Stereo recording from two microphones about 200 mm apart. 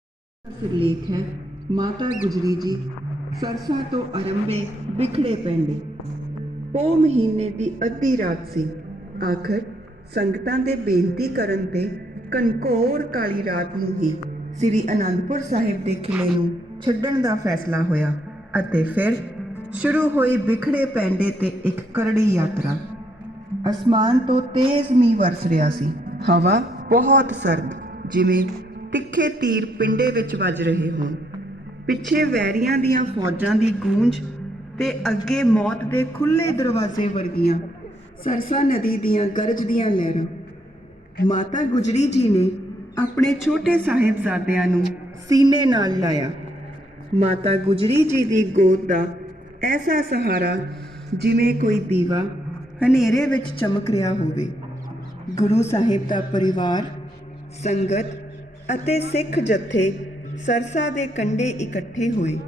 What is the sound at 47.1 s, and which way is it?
A woman's voice, 30° right (ahead or behind).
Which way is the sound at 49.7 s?
45° right (ahead or behind).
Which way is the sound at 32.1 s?
55° right (ahead or behind).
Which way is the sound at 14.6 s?
35° right (ahead or behind).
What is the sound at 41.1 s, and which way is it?
A man's voice, 40° left (ahead or behind).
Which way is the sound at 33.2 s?
10° right (ahead or behind).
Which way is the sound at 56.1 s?
20° left (ahead or behind).